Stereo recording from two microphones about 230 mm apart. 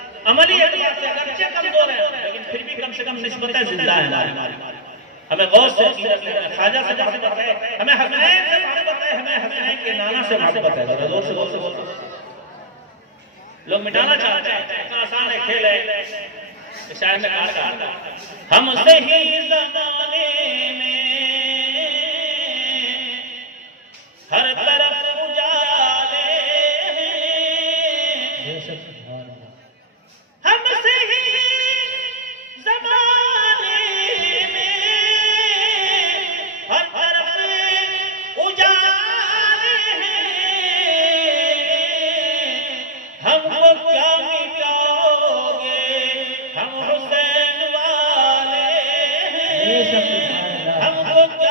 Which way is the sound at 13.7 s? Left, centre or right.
Right.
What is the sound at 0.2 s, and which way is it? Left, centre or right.
A man's voice, right.